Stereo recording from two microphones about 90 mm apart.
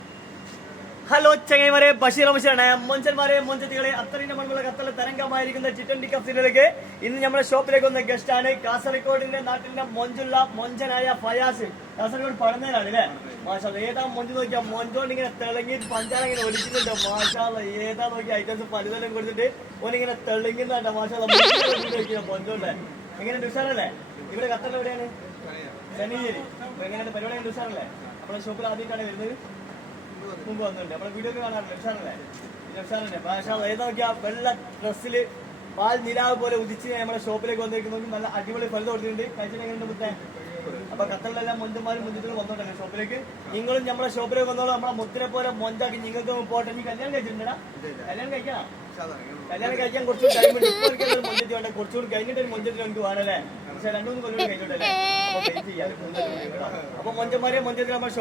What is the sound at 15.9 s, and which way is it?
Speech, centre (ahead or behind).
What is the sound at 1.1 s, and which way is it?
A man's voice, 15° left (ahead or behind).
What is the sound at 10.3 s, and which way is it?
A man's voice, 30° left (ahead or behind).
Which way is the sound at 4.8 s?
30° left (ahead or behind).